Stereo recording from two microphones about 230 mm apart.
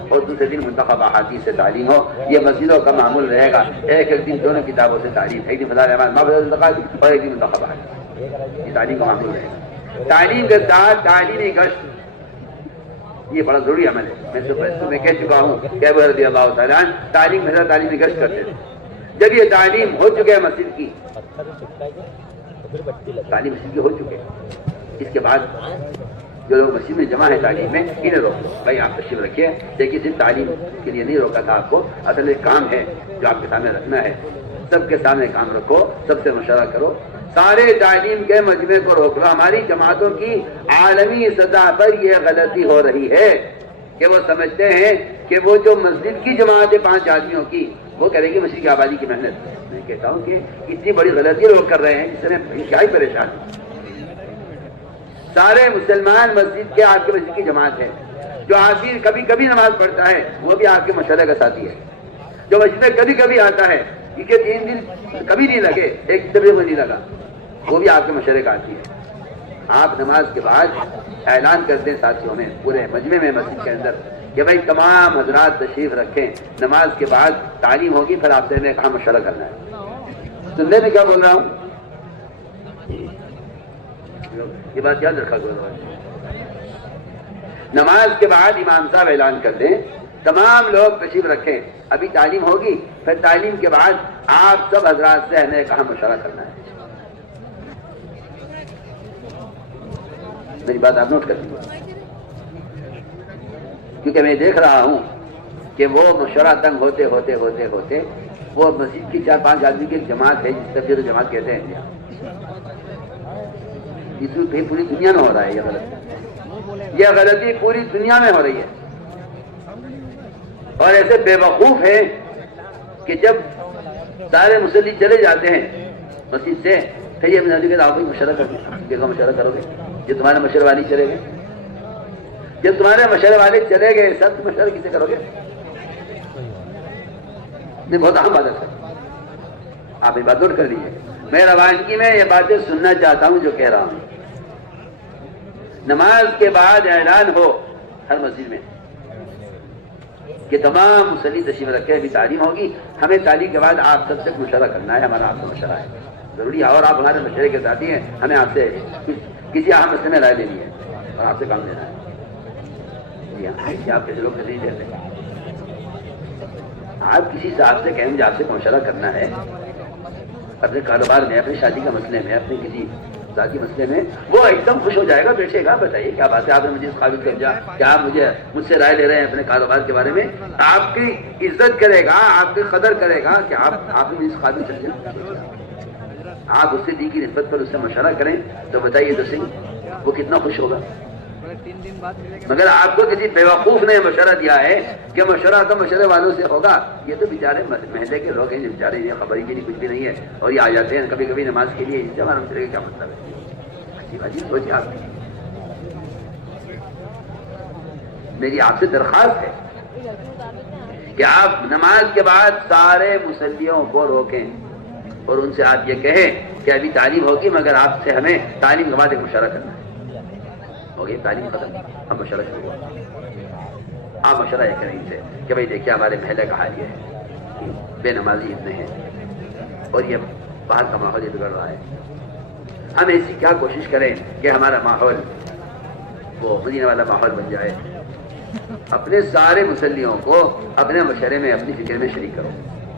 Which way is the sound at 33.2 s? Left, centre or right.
Left.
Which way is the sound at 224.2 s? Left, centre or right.
Left.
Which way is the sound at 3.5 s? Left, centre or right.
Left.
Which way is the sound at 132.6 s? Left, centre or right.
Left.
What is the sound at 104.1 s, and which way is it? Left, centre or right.
A man's voice, left.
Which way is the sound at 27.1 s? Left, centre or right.
Left.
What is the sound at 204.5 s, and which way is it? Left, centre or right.
A man's voice, left.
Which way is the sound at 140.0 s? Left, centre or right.
Left.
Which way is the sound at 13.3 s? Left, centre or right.
Left.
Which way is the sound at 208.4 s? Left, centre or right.
Left.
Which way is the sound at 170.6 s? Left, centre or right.
Left.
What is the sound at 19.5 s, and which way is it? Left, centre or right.
A man's voice, left.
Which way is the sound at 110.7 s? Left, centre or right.
Left.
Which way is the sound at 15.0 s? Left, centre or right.
Left.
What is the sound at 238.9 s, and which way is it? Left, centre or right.
A man's voice, left.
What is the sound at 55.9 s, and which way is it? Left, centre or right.
A man's voice, left.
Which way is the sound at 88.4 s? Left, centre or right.
Left.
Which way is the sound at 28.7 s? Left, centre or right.
Left.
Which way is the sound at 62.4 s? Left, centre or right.
Left.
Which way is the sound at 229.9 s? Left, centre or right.
Left.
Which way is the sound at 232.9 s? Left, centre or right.
Left.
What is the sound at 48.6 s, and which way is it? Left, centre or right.
A man's voice, left.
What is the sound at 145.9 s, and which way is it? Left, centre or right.
A man's voice, left.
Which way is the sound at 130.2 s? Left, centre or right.
Left.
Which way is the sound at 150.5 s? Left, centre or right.
Left.